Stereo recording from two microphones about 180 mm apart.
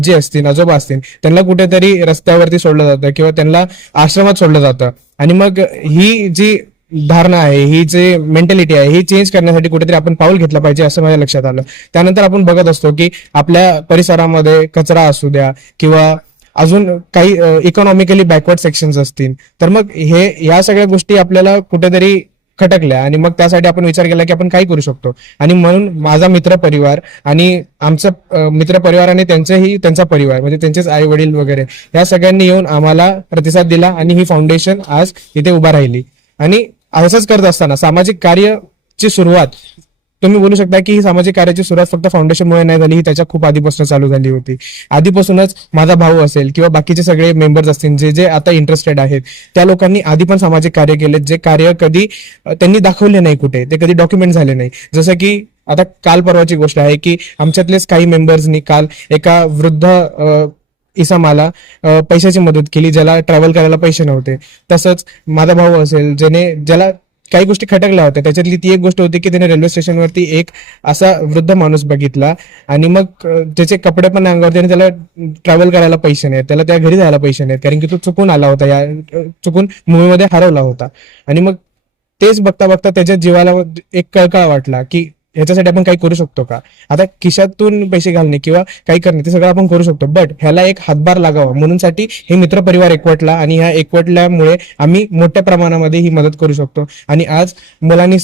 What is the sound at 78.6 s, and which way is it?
Speech, 70° right (ahead or behind).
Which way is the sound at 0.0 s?
60° right (ahead or behind).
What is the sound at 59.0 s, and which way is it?
Speech, 60° right (ahead or behind).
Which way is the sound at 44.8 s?
50° right (ahead or behind).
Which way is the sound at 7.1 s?
60° right (ahead or behind).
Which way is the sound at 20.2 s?
60° right (ahead or behind).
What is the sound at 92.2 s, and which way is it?
A man's voice, 65° right (ahead or behind).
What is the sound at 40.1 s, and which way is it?
Speech, 60° right (ahead or behind).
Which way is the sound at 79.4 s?
55° right (ahead or behind).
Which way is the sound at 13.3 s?
55° right (ahead or behind).